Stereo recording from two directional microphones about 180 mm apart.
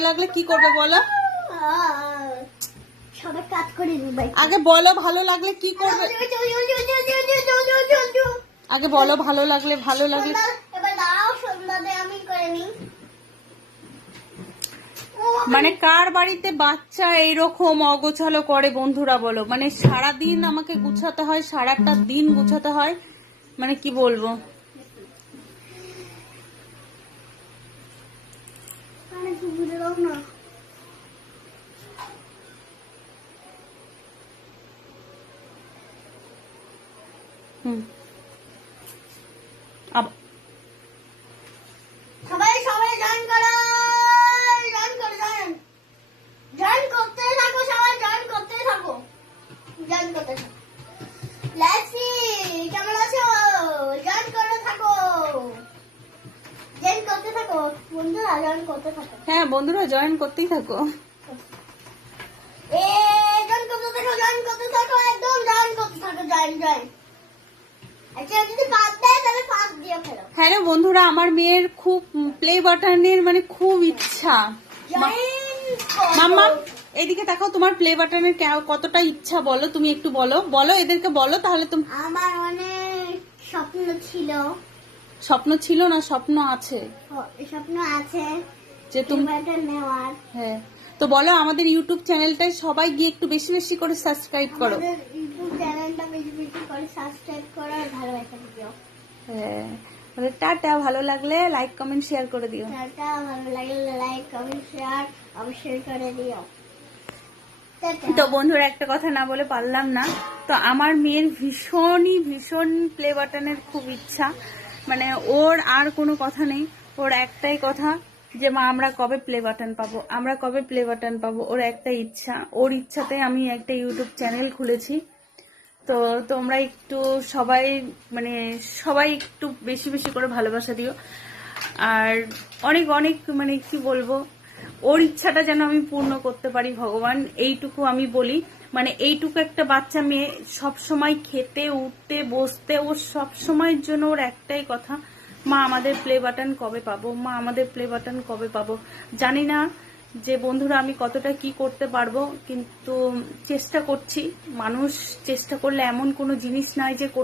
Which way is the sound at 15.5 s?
15° right (ahead or behind).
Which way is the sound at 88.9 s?
20° right (ahead or behind).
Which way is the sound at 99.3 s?
20° right (ahead or behind).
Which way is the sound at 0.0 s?
20° right (ahead or behind).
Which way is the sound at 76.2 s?
20° right (ahead or behind).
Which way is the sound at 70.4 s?
15° right (ahead or behind).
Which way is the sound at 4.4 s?
20° right (ahead or behind).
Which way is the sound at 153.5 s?
10° right (ahead or behind).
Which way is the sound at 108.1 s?
10° right (ahead or behind).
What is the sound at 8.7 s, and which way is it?
A woman's voice, 20° right (ahead or behind).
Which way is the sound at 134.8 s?
10° right (ahead or behind).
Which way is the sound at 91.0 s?
20° right (ahead or behind).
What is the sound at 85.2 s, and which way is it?
A woman's voice, 20° right (ahead or behind).